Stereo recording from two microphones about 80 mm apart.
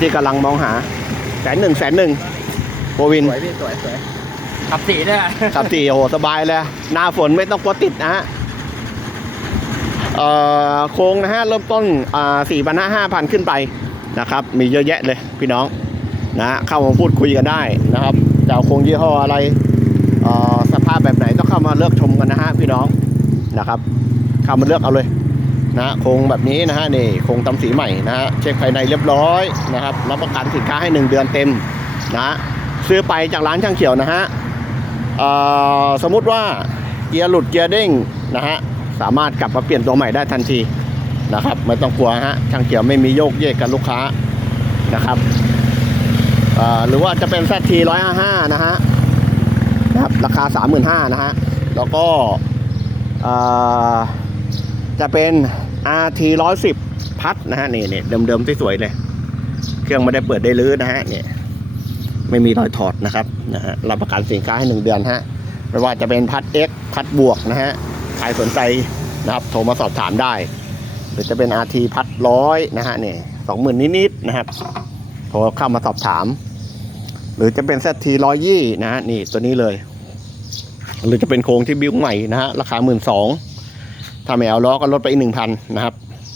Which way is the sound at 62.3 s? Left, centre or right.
Right.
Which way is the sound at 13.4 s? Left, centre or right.
Right.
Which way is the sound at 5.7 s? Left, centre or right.
Centre.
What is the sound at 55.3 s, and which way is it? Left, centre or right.
Speech, right.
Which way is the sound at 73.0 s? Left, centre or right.
Right.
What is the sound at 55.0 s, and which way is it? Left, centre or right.
Speech, right.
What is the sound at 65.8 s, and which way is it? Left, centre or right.
Speech, right.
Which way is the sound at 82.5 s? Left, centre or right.
Right.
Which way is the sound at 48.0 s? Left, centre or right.
Right.